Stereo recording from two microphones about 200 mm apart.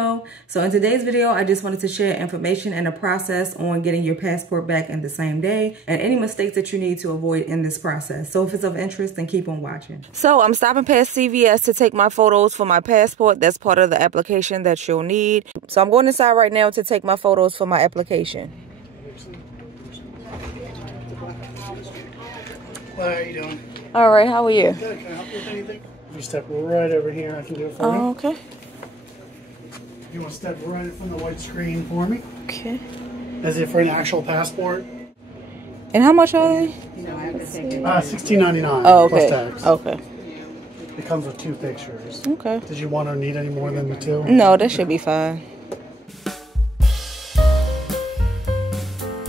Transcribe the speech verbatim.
So in today's video, I just wanted to share information and a process on getting your passport back in the same day and any mistakes that you need to avoid in this process. So if it's of interest, then keep on watching. So I'm stopping past C V S to take my photos for my passport. That's part of the application that you'll need. So I'm going inside right now to take my photos for my application. How are you doing? All right, how are you? Good. Can I help you with anything? You step right over here and I can do it for oh, you. Oh, okay. You want to step right in front of the white screen for me? Okay. Is it for an actual passport? And how much are they? No, I have to take it. Uh, sixteen ninety-nine. Oh, okay. Plus tax. Okay. It comes with two pictures. Okay. Did you want to need any more than the two? No, that should be fine.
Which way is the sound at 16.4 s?
30° right (ahead or behind).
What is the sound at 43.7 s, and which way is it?
Speech, 25° right (ahead or behind).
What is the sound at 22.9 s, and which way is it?
Speech, 50° left (ahead or behind).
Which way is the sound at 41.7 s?
5° right (ahead or behind).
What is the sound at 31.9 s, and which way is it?
A woman's voice, 15° left (ahead or behind).